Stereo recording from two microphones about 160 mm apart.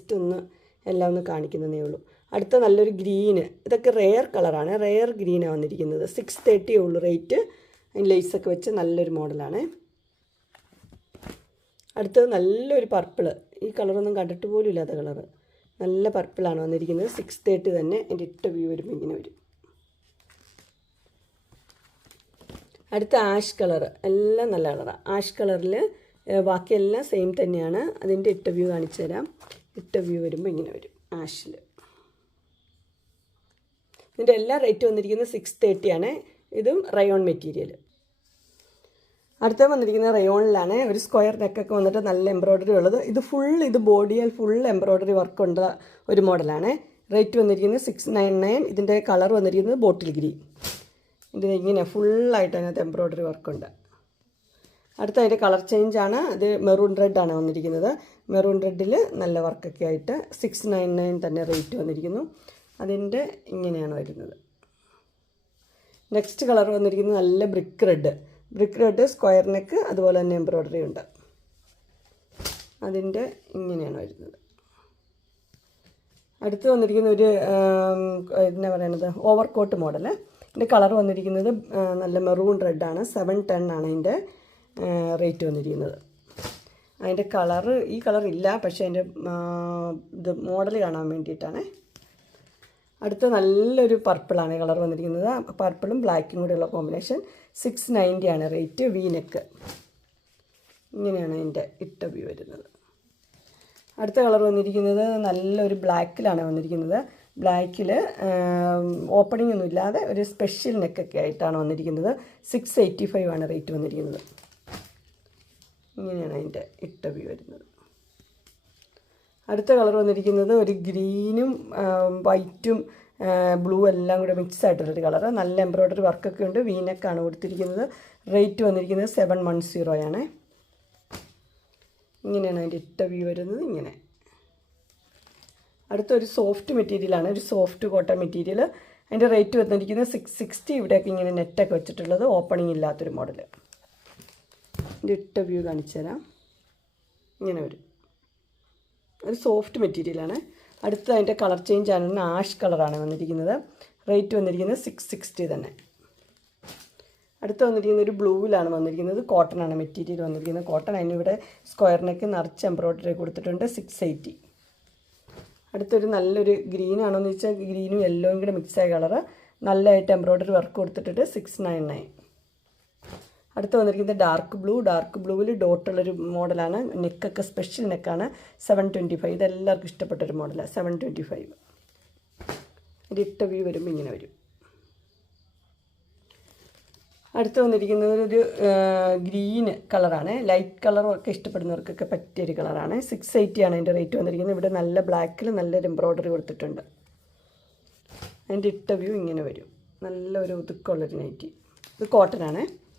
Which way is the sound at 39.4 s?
15° left (ahead or behind).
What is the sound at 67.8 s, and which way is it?
A woman's voice, 15° left (ahead or behind).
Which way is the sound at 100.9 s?
10° left (ahead or behind).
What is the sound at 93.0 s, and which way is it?
Speech, 10° left (ahead or behind).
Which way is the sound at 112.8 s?
10° left (ahead or behind).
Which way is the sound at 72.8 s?
10° left (ahead or behind).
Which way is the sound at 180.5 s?
5° left (ahead or behind).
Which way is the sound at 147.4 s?
5° right (ahead or behind).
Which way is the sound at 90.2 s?
Centre (ahead or behind).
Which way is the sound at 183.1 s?
10° left (ahead or behind).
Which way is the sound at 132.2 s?
10° left (ahead or behind).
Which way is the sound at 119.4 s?
10° left (ahead or behind).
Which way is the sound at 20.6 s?
40° right (ahead or behind).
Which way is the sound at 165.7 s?
10° left (ahead or behind).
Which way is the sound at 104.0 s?
10° left (ahead or behind).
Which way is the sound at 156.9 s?
5° left (ahead or behind).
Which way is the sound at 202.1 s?
5° left (ahead or behind).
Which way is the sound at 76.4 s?
10° left (ahead or behind).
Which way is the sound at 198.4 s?
5° left (ahead or behind).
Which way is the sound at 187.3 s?
10° left (ahead or behind).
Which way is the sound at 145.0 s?
10° left (ahead or behind).